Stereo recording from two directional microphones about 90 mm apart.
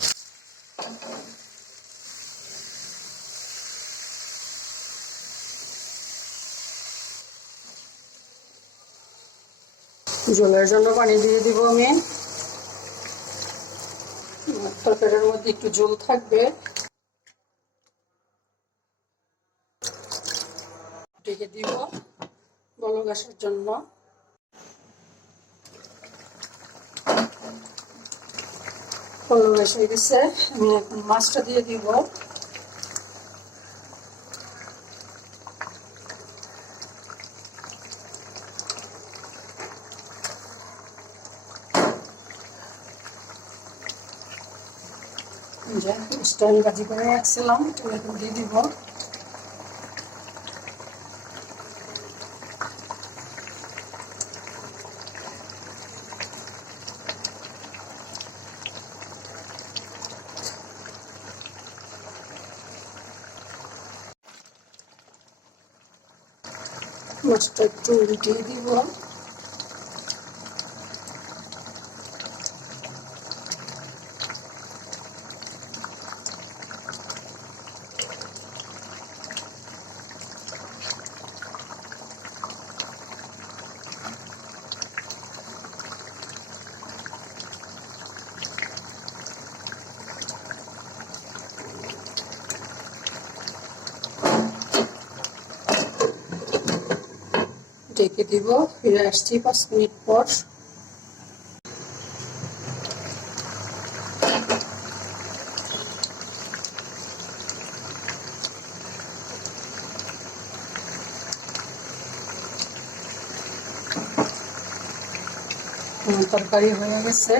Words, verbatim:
ঝোলের জন্য পানি দিয়ে দিব আমি। তরকারির মধ্যে একটু ঝোল থাকবে। ঢেকে দিব বলক আসার জন্য। বলক এসে গেছে, আমি এখন মাছটা দিয়ে দিব। আমি ভাজি করে রাখছিলাম, এখন দিয়ে দিব। মাছটা একটু উল্টিয়ে দিব। ঢেকে দিব। ফিরে আসছি পাঁচ মিনিট পর। তরকারি হয়ে গেছে।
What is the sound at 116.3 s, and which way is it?
Speech, 30° left (ahead or behind).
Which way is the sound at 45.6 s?
35° left (ahead or behind).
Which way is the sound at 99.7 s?
35° left (ahead or behind).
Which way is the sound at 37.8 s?
35° left (ahead or behind).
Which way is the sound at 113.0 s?
35° left (ahead or behind).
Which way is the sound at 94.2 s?
35° left (ahead or behind).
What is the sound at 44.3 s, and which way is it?
Water, 35° left (ahead or behind).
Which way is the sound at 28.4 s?
35° left (ahead or behind).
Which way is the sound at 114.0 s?
30° left (ahead or behind).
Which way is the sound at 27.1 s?
30° left (ahead or behind).